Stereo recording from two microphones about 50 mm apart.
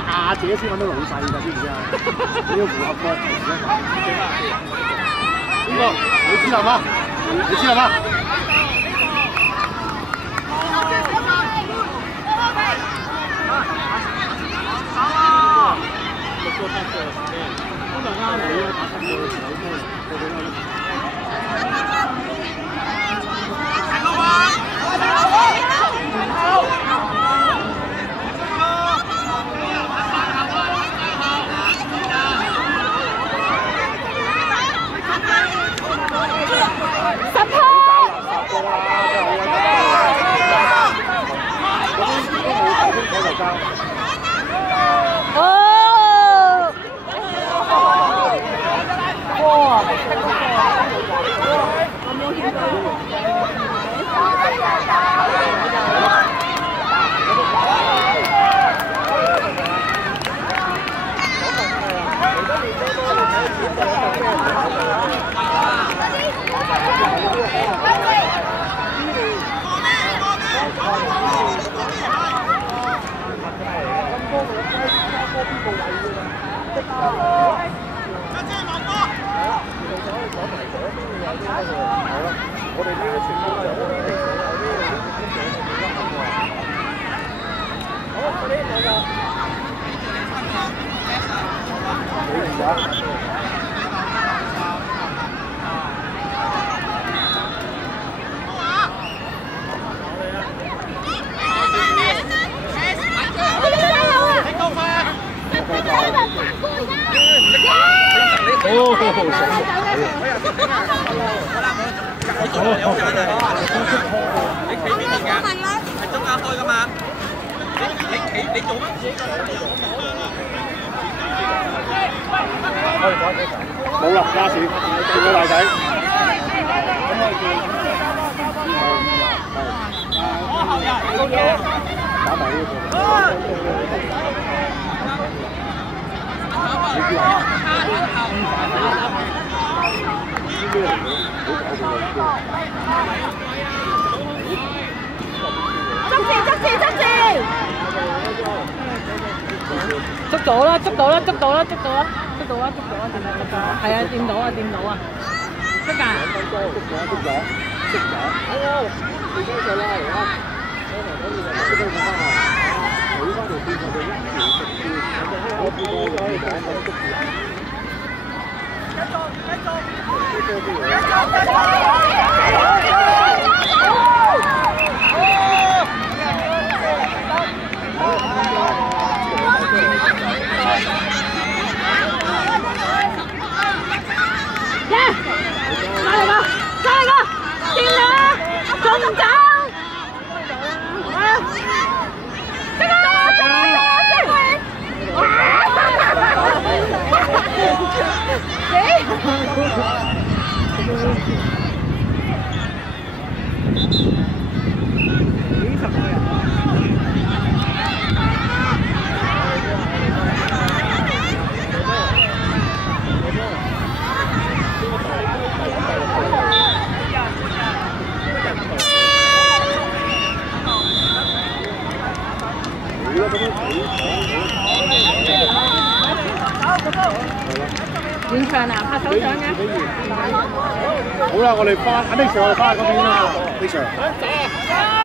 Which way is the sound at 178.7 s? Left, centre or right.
Right.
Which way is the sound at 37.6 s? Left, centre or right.
Right.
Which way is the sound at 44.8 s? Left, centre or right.
Right.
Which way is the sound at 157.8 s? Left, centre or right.
Centre.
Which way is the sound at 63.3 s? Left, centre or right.
Right.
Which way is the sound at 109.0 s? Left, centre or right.
Centre.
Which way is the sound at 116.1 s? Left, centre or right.
Centre.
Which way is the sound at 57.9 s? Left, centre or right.
Left.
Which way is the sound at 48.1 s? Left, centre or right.
Left.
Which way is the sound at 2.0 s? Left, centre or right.
Right.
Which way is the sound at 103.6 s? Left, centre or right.
Right.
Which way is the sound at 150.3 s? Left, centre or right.
Right.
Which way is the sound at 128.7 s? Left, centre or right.
Right.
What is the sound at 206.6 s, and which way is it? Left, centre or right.
Vehicle, right.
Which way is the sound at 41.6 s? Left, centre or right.
Centre.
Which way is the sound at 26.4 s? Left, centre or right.
Centre.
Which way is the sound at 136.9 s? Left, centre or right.
Right.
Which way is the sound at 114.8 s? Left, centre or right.
Centre.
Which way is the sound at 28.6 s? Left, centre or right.
Centre.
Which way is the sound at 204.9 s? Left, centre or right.
Right.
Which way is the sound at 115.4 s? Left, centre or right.
Centre.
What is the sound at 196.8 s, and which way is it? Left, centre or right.
Chatter, right.